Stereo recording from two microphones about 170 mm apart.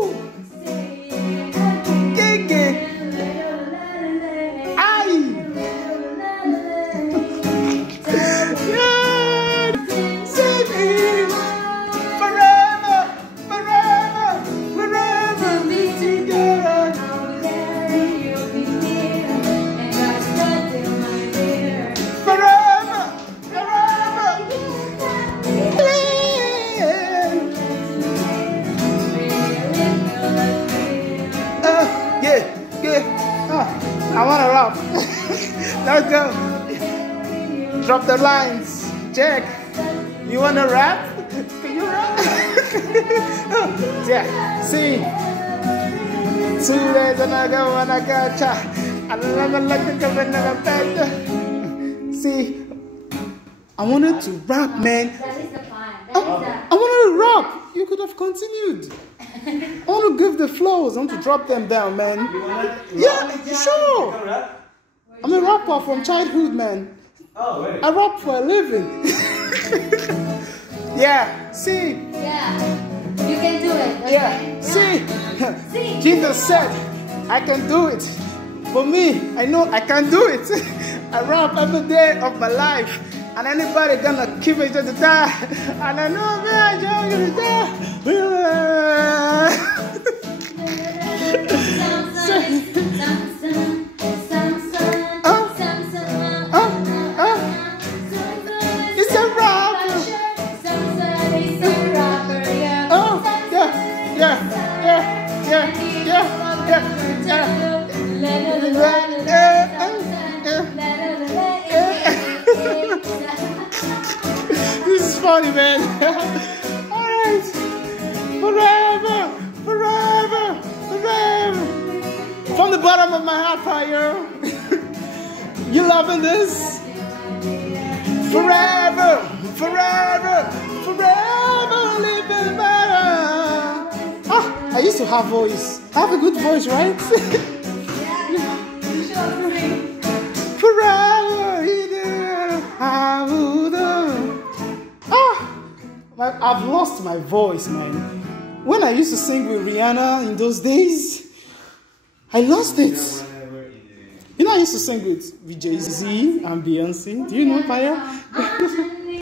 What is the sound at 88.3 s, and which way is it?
Music, 15° left (ahead or behind).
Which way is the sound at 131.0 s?
30° left (ahead or behind).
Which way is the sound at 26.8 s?
20° left (ahead or behind).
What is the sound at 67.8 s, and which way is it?
Speech, 30° left (ahead or behind).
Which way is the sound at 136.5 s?
30° left (ahead or behind).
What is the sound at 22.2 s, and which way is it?
Music, 10° left (ahead or behind).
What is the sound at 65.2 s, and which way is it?
Speech, 30° left (ahead or behind).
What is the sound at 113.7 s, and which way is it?
Music, 20° left (ahead or behind).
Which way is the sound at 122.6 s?
35° left (ahead or behind).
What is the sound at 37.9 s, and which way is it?
Speech, 15° left (ahead or behind).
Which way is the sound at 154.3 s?
30° left (ahead or behind).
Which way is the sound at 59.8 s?
30° left (ahead or behind).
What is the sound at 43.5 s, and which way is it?
Music, 15° left (ahead or behind).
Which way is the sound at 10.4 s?
20° left (ahead or behind).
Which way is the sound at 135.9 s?
25° left (ahead or behind).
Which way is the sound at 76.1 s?
30° left (ahead or behind).